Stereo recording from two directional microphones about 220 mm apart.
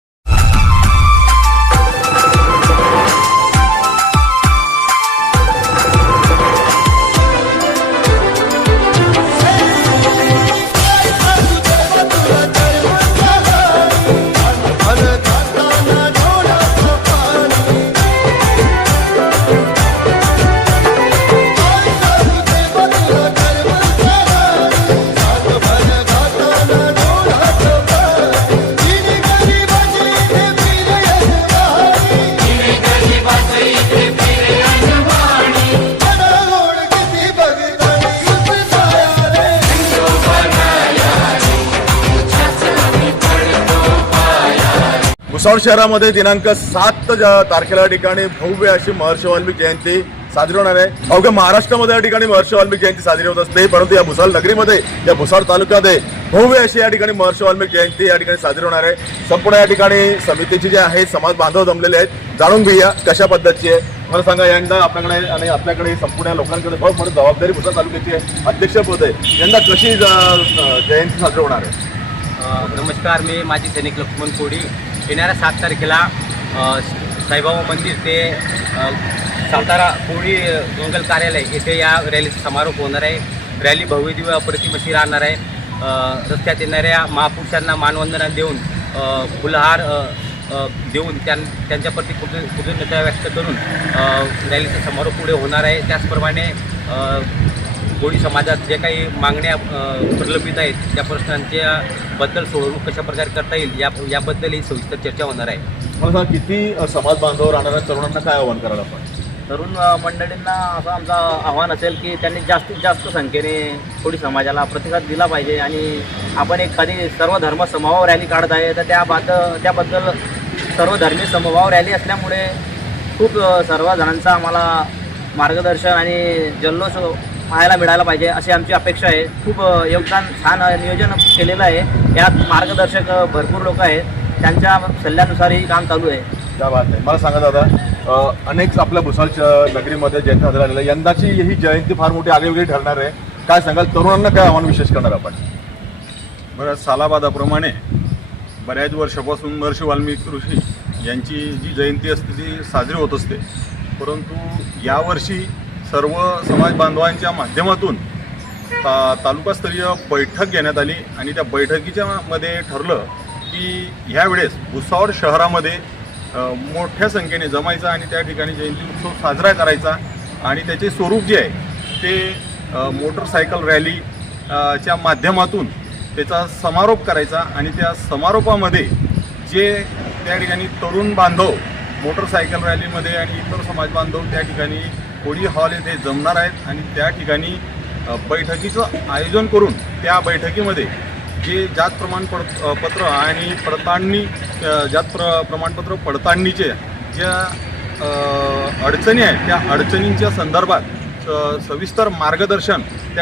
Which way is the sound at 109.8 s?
10° left (ahead or behind).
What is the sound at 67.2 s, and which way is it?
Speech, 5° left (ahead or behind).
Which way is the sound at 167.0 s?
5° right (ahead or behind).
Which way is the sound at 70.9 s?
15° left (ahead or behind).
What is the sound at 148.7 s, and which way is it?
A man's voice, 5° right (ahead or behind).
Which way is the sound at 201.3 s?
Centre (ahead or behind).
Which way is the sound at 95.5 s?
5° left (ahead or behind).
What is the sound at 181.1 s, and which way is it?
Speech, 5° right (ahead or behind).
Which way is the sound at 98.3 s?
Centre (ahead or behind).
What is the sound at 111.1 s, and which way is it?
Speech, 10° left (ahead or behind).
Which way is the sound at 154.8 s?
Centre (ahead or behind).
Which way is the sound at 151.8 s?
10° right (ahead or behind).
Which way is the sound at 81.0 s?
Centre (ahead or behind).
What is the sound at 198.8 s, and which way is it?
Speech, 5° right (ahead or behind).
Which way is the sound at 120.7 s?
10° left (ahead or behind).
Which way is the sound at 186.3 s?
5° right (ahead or behind).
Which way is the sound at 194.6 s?
5° right (ahead or behind).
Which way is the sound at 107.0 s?
15° left (ahead or behind).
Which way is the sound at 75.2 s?
Centre (ahead or behind).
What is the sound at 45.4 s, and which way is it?
A man's voice, 15° left (ahead or behind).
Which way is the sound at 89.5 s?
Centre (ahead or behind).